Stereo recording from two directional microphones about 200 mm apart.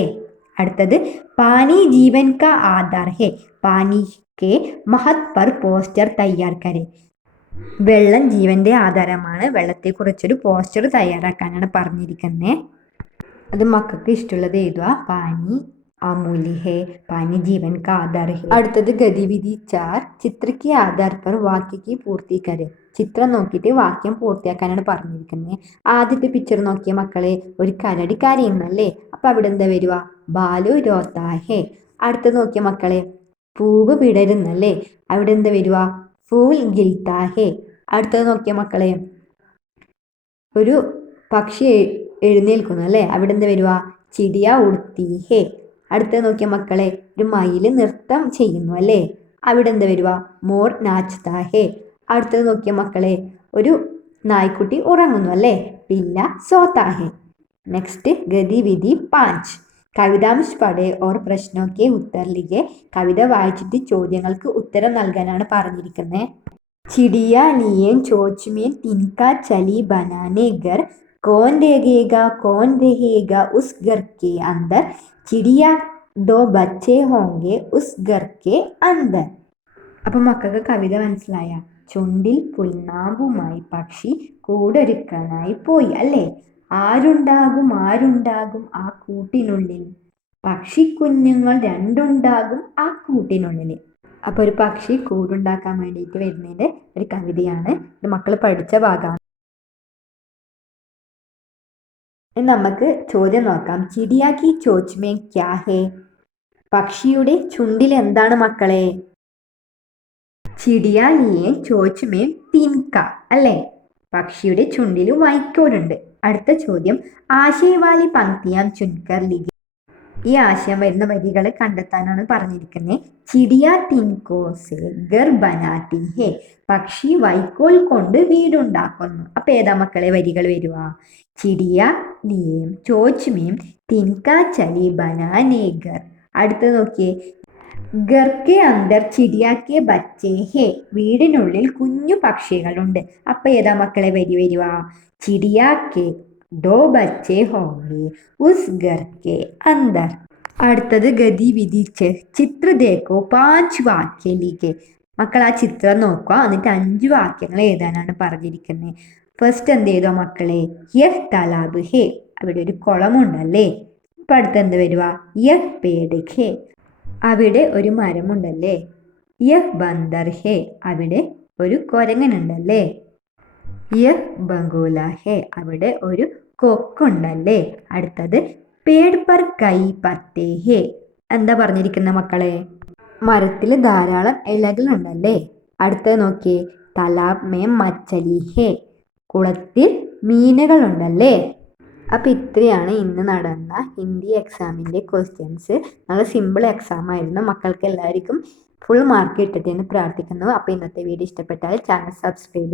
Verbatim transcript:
അടുത്തത് പാനി ജീവൻ കാ ആധാർ ഹെ, പാനി കെ മഹത് പർ പോസ്റ്റർ തയ്യാർ കരെ. വെള്ളം ജീവന്റെ ആധാരമാണ്, വെള്ളത്തെക്കുറിച്ചൊരു പോസ്റ്റർ തയ്യാറാക്കാനാണ് പറഞ്ഞിരിക്കുന്നത്. അത് മക്കൾക്ക് ഇഷ്ടമുള്ളത് എഴുതുക. പാനി अमूल्य है, पानी जीवन का आधार है. അടുത്തത് ഗതിവിധി चार, ചിത്ര के आधार पर वाक्य की पूर्ति करे. ചിത്രം നോക്കിയിട്ട് വാക്യം പൂർത്തിയാക്കാനാണ് പറഞ്ഞിരിക്കുന്നത്. ആദ്യത്തെ പിക്ചർ നോക്കിയ മക്കളെ, ഒരു കരടി കരയുന്നല്ലേ, അപ്പൊ അവിടെ എന്താ വരുക? ബാലു രോത്താ ഹേ. അടുത്തത് നോക്കിയ മക്കളെ, പൂവ് വിടരുന്നല്ലേ, അവിടെ എന്താ വരുക? ഫൂൽ ഗിൽത്താ ഹേ. അടുത്തത് നോക്കിയ മക്കളെ, ഒരു പക്ഷി എഴുന്നേൽക്കുന്നു അല്ലേ, അവിടെ എന്താ വരുക? ചിടിയ ഉടുത്തി ഹേ. അടുത്തത് നോക്കിയ മക്കളെ, ഒരു മയിൽ നൃത്തം ചെയ്യുന്നു അല്ലേ, അവിടെ എന്താ വരുക? മോർ നാച്താ ഹേ. അടുത്തത് നോക്കിയ മക്കളെ, ഒരു നായ്ക്കുട്ടി ഉറങ്ങുന്നു അല്ലേ, പില്ല സോത്താ ഹേ. നെക്സ്റ്റ് ഗതിവിധി പാഞ്ച്, കവിതാംശ് പഠേ ഓർ പ്രശ്നമൊക്കെ ഉത്തർ ലിഖെ. കവിത വായിച്ചിട്ട് ചോദ്യങ്ങൾക്ക് ഉത്തരം നൽകാനാണ് പറഞ്ഞിരിക്കുന്നത്. ചിടിയ ലിയൻ ചോച്ച്മേൻ തിൻകാ ചലി ബനാനെ ഗർ, कौन रहेगा कौन रहेगा उस घर के अंदर, चिड़िया दो बच्चे होंगे उस घर के अंदर. അപ്പം മക്കൾക്ക് കവിത മനസ്സിലായ? ചുണ്ടിൽ പുൽനാമ്പുമായി പക്ഷി കൂടൊരുക്കാനായി പോയി അല്ലേ, ആരുണ്ടാകും ആരുണ്ടാകും ആ കൂട്ടിനുള്ളിൽ, പക്ഷി കുഞ്ഞുങ്ങൾ രണ്ടുണ്ടാകും ആ കൂട്ടിനുള്ളിൽ. അപ്പോൾ ഒരു പക്ഷി കൂടുണ്ടാക്കാൻ വേണ്ടിയിട്ട് വരുന്നതിൻ്റെ ഒരു കവിതയാണ് ഇത്. മക്കൾ പഠിച്ച ഭാഗമാണ്. നമുക്ക് ചോദ്യം നോക്കാം. ചിടിയാക്കി ചോച്ച്മേ ക്യാ ഹേ, പക്ഷിയുടെ ചുണ്ടിൽ എന്താണ് മക്കളെ? ചിടിയാ ലിയെ ചോച്ച്മേ തിൻക അല്ലേ, പക്ഷിയുടെ ചുണ്ടിൽ വൈക്കോലുണ്ട്. അടുത്ത ചോദ്യം, ആശയവാലി പങ്ക്തിയാം ചുൻകർ ലിഖെ. ഈ ആശയം വരുന്ന വരികൾ കണ്ടെത്താനാണ് പറഞ്ഞിരിക്കുന്നത്. ചിടിയാ തിൻകോ സെ ഗർ ബനാത്തി ഹേ, പക്ഷി വൈക്കോൽ കൊണ്ട് വീടുണ്ടാക്കുന്നു. അപ്പൊ ഏതാ മക്കളെ വരികൾ വരുക? ചിടിയ ലിയേം ചോച്ച്മേം തിൻകാ ചലി ബനാനെ ഗർ. അടുത്ത് നോക്കിയേ, ഗർക്കെ അന്തർ ചിടിയാക്കെ ബച്ചേ ഹേ, വീടിനുള്ളിൽ കുഞ്ഞു പക്ഷികളുണ്ട്. അപ്പൊ ഏതാ മക്കളെ വരി വരുക? ചിടിയാക്കെ ദോ ബച്ചേ ഹോങ്കേ ഉസ് ഗർക്കെ അന്തർ. അടുത്തത് ഗതിവിധി ഛ, ചിത്ര ദേക്കോ പാഞ്ച് വാക്യ ലിഖെ. മക്കൾ ആ ചിത്രം നോക്കുക, എന്നിട്ട് അഞ്ച് വാക്യങ്ങൾ എഴുതാനാണ് പറഞ്ഞിരിക്കുന്നത്. ഫസ്റ്റ് എന്ത് ചെയ്തോ മക്കളെ? യഹ് തലാബ് ഹേ, അവിടെ ഒരു കുളമുണ്ടല്ലേ. ഇപ്പം അടുത്ത് എന്ത് വരുക? യഹ് പേട് ഹേ, അവിടെ ഒരു മരമുണ്ടല്ലേ. യഹ് ബന്ദർ ഹേ, അവിടെ ഒരു കൊരങ്ങനുണ്ടല്ലേ. യഹ് ബംഗോല ഹേ, അവിടെ ഒരു കൊക്കുണ്ടല്ലേ. അടുത്തത് പേട് പർ കൈ പത്തേ ഹേ, എന്താ പറഞ്ഞിരിക്കുന്ന മക്കളെ? മരത്തിൽ ധാരാളം ഇലകളുണ്ടല്ലേ. അടുത്തത് നോക്കിയേ, തലാബ് മേ മച്ചലി ഹേ, കുളത്തിൽ മീനുകളുണ്ടല്ലേ. അപ്പം ഇത്രയാണ് ഇന്ന് നടന്ന ഹിന്ദി എക്സാമിൻ്റെ ക്വസ്റ്റ്യൻസ്. നല്ല സിമ്പിൾ എക്സാം ആയിരുന്നു. മക്കൾക്ക് എല്ലാവർക്കും ഫുൾ മാർക്ക് കിട്ടട്ടെ എന്ന് പ്രാർത്ഥിക്കുന്നു. അപ്പോൾ ഇന്നത്തെ വീഡിയോ ഇഷ്ടപ്പെട്ടാൽ ചാനൽ സബ്സ്ക്രൈബ്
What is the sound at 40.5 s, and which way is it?
A woman's voice, 30° left (ahead or behind).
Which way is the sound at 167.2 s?
50° left (ahead or behind).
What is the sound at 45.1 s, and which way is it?
A woman's voice, 30° left (ahead or behind).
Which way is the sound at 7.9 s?
45° left (ahead or behind).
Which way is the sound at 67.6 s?
30° left (ahead or behind).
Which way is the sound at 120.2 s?
60° left (ahead or behind).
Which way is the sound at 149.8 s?
25° left (ahead or behind).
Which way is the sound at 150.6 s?
50° left (ahead or behind).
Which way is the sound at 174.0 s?
55° left (ahead or behind).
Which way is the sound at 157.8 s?
50° left (ahead or behind).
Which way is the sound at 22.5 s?
25° left (ahead or behind).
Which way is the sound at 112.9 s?
55° left (ahead or behind).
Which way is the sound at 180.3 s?
50° left (ahead or behind).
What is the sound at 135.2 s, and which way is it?
A woman's voice, 60° left (ahead or behind).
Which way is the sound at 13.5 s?
25° left (ahead or behind).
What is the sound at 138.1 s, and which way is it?
A woman's voice, 55° left (ahead or behind).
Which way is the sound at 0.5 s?
35° left (ahead or behind).